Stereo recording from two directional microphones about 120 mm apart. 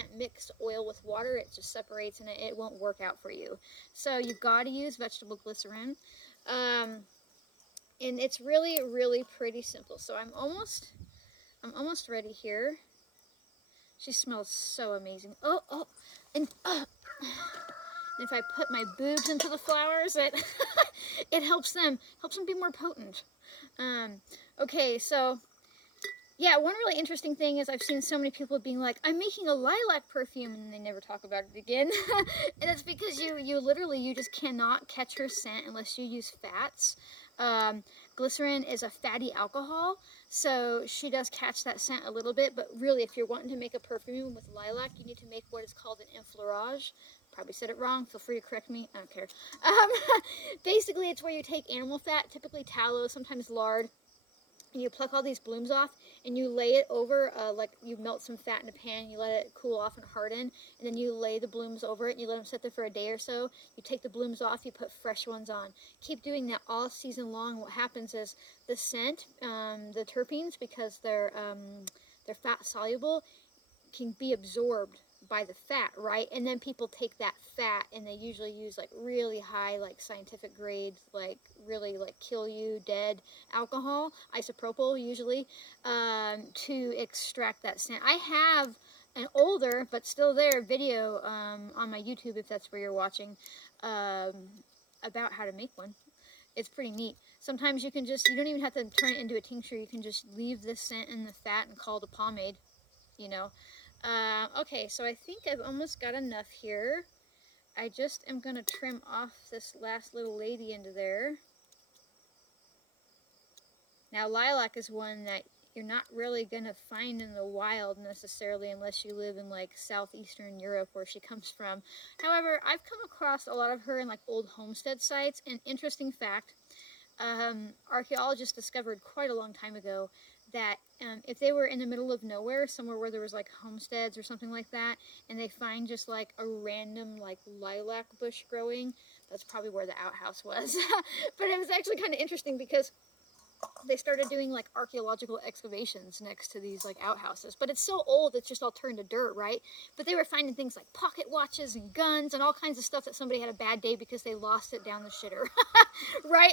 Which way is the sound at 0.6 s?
35° left (ahead or behind).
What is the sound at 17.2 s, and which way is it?
Speech, 35° left (ahead or behind).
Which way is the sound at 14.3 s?
35° left (ahead or behind).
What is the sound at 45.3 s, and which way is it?
Speech, 40° left (ahead or behind).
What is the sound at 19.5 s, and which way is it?
Speech, 40° left (ahead or behind).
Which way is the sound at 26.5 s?
40° left (ahead or behind).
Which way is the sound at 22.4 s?
40° left (ahead or behind).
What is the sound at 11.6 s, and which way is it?
Speech, 35° left (ahead or behind).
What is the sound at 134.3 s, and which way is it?
Speech, 35° left (ahead or behind).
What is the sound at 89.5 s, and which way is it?
A woman's voice, 40° left (ahead or behind).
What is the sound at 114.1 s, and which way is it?
Speech, 40° left (ahead or behind).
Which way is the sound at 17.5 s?
15° left (ahead or behind).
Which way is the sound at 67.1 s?
40° left (ahead or behind).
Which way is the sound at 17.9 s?
40° left (ahead or behind).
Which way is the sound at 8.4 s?
40° left (ahead or behind).